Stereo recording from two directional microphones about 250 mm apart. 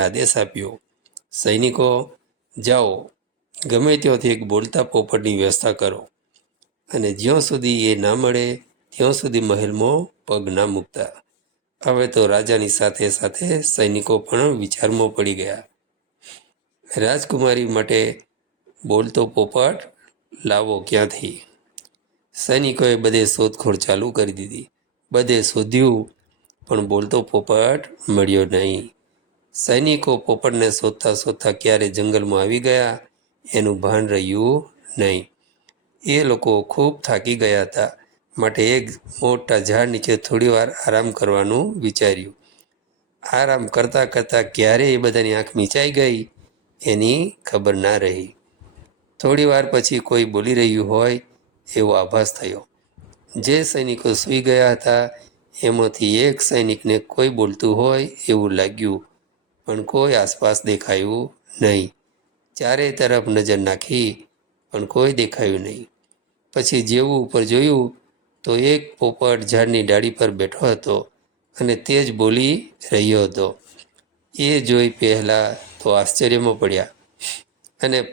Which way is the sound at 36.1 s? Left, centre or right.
Right.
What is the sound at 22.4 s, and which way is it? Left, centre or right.
Speech, right.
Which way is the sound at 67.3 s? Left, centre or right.
Right.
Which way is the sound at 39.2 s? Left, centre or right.
Right.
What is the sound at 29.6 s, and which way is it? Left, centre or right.
Speech, right.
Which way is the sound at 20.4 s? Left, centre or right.
Right.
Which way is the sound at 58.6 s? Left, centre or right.
Right.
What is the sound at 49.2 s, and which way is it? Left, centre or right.
A man's voice, right.